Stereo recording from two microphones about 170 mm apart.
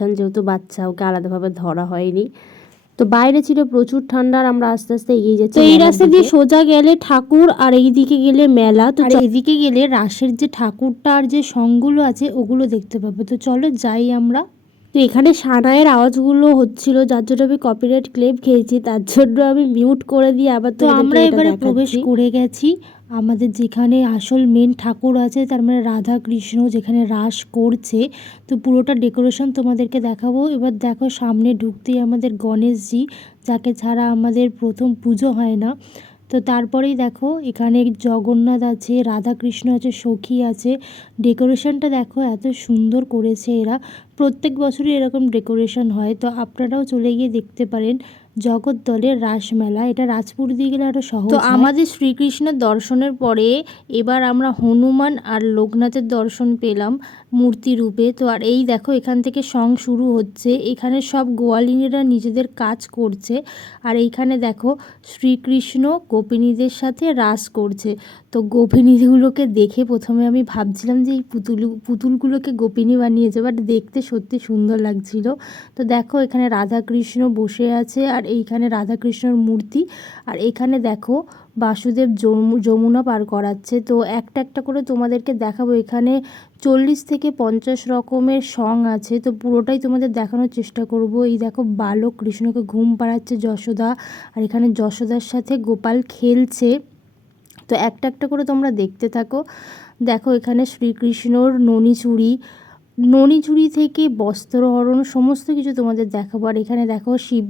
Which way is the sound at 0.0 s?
20° left (ahead or behind).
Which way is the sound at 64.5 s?
30° left (ahead or behind).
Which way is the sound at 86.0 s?
20° left (ahead or behind).